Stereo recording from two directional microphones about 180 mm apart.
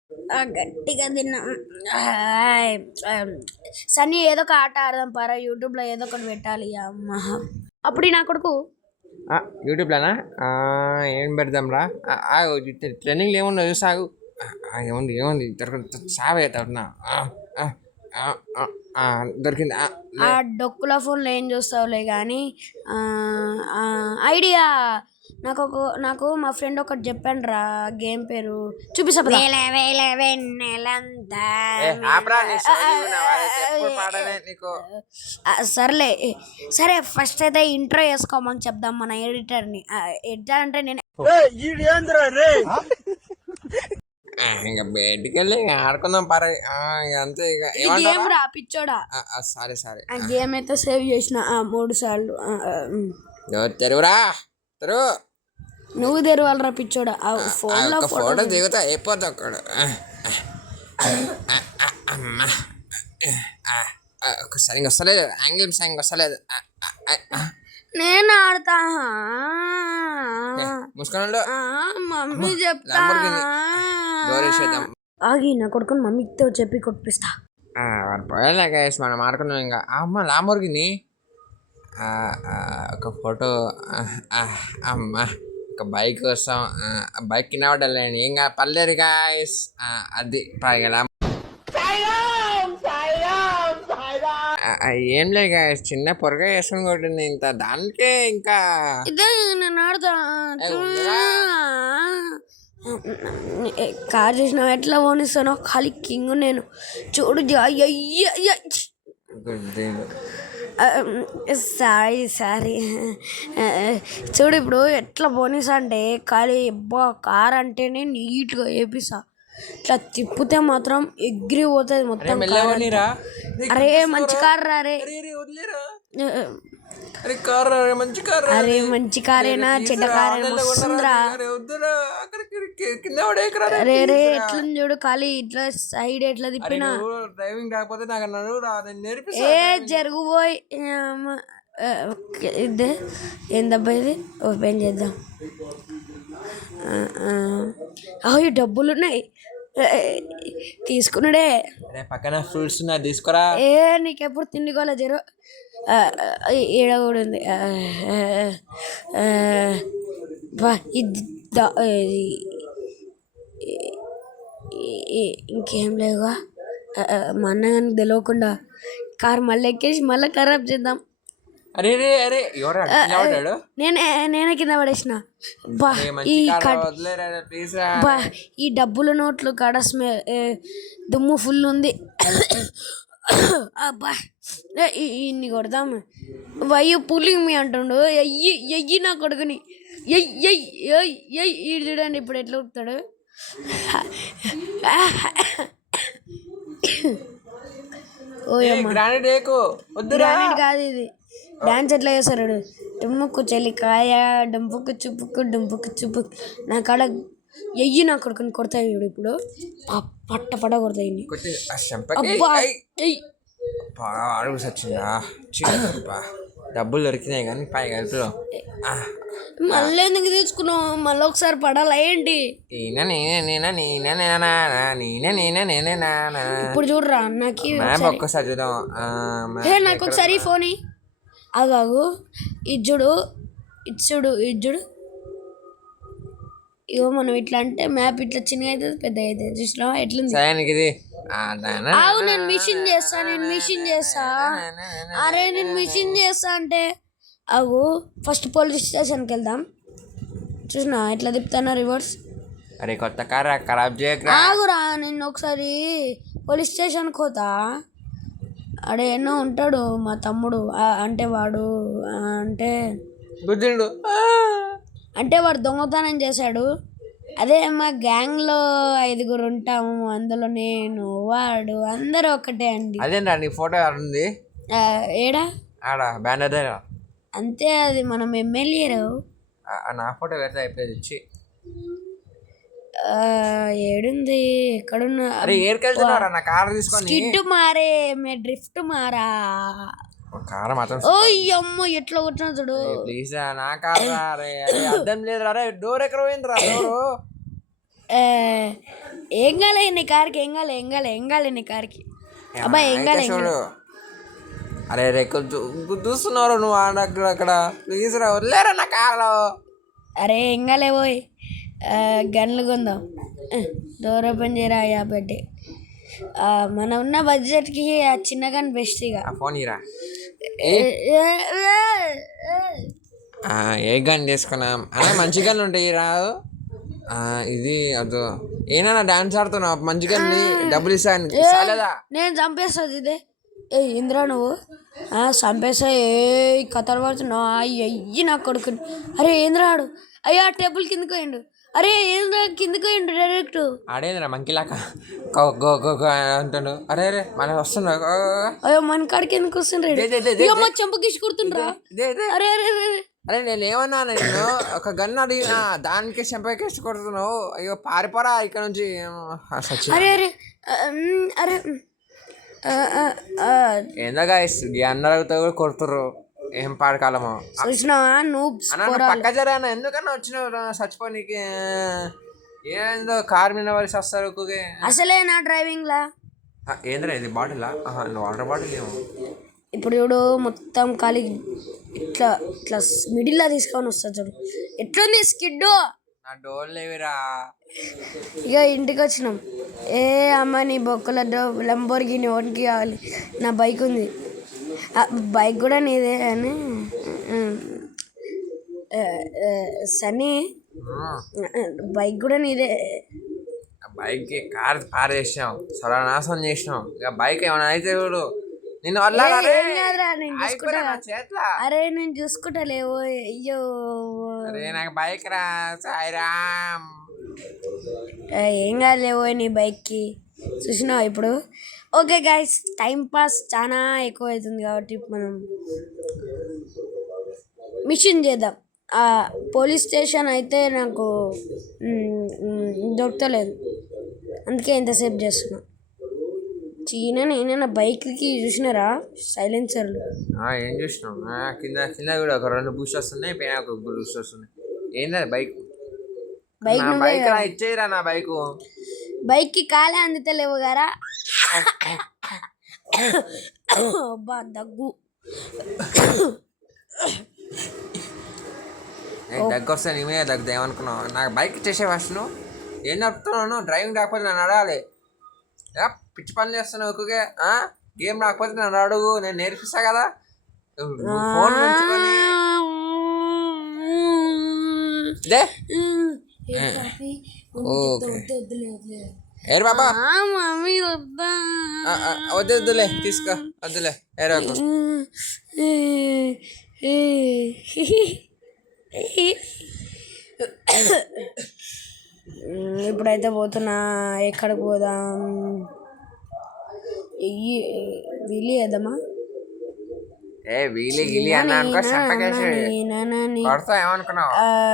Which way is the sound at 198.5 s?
35° left (ahead or behind).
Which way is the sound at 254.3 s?
25° left (ahead or behind).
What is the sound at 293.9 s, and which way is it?
A woman's voice, 35° left (ahead or behind).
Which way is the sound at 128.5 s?
50° left (ahead or behind).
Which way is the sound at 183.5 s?
50° left (ahead or behind).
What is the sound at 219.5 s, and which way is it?
Speech, 35° left (ahead or behind).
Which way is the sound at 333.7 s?
20° left (ahead or behind).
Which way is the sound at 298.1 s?
35° left (ahead or behind).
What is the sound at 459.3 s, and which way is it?
Speech, 20° left (ahead or behind).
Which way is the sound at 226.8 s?
35° left (ahead or behind).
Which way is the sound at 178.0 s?
45° left (ahead or behind).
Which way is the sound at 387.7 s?
20° left (ahead or behind).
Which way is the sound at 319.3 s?
15° left (ahead or behind).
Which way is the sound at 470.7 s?
15° left (ahead or behind).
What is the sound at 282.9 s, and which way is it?
A woman's voice, 40° left (ahead or behind).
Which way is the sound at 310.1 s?
35° left (ahead or behind).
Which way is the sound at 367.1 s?
20° left (ahead or behind).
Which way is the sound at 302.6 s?
40° left (ahead or behind).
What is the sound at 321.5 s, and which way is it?
Baby cry, 20° left (ahead or behind).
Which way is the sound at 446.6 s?
20° left (ahead or behind).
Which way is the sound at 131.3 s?
25° left (ahead or behind).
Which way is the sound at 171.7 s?
25° left (ahead or behind).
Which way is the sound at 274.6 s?
30° left (ahead or behind).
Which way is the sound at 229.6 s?
35° left (ahead or behind).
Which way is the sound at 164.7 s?
40° left (ahead or behind).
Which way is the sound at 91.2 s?
Centre (ahead or behind).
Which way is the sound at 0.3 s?
30° left (ahead or behind).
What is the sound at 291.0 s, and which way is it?
A woman's voice, 35° left (ahead or behind).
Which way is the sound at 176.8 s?
30° left (ahead or behind).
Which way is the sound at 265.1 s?
25° left (ahead or behind).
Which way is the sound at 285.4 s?
10° left (ahead or behind).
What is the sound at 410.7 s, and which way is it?
A woman's voice, 20° left (ahead or behind).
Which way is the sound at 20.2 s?
40° left (ahead or behind).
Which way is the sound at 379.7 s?
20° left (ahead or behind).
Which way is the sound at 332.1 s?
40° left (ahead or behind).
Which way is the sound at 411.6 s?
25° left (ahead or behind).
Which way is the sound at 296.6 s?
30° left (ahead or behind).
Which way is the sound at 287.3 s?
35° left (ahead or behind).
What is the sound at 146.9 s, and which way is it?
Speech, 45° left (ahead or behind).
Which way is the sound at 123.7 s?
45° left (ahead or behind).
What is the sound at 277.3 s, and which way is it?
A woman's voice, 30° left (ahead or behind).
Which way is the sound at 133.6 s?
40° left (ahead or behind).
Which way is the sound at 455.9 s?
45° left (ahead or behind).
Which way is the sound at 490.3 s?
30° left (ahead or behind).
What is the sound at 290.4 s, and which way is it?
Speech, 10° left (ahead or behind).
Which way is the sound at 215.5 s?
40° left (ahead or behind).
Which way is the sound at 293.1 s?
5° left (ahead or behind).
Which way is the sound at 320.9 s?
40° left (ahead or behind).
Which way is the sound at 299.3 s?
40° left (ahead or behind).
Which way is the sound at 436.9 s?
25° left (ahead or behind).